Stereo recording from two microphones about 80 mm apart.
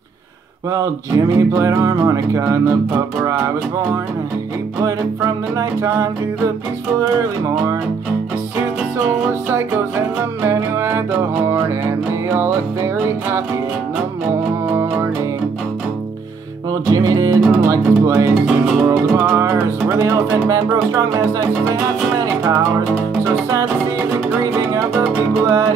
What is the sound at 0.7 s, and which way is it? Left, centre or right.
Music, right.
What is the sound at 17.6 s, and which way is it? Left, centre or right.
Music, right.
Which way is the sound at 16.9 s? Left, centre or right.
Right.